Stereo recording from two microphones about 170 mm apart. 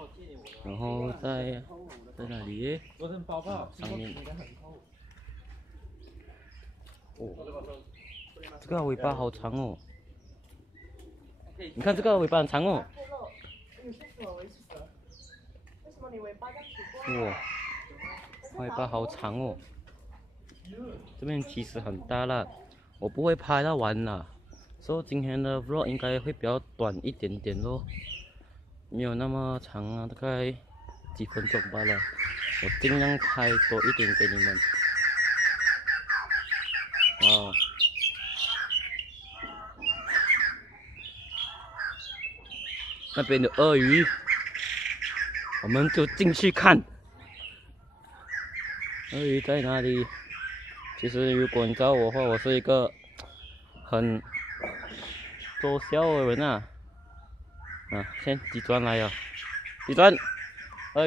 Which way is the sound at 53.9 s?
10° right (ahead or behind).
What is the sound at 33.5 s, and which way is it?
Fowl, 25° right (ahead or behind).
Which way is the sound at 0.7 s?
10° right (ahead or behind).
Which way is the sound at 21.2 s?
5° left (ahead or behind).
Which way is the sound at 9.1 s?
Centre (ahead or behind).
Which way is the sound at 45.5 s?
5° right (ahead or behind).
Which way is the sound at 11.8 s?
5° left (ahead or behind).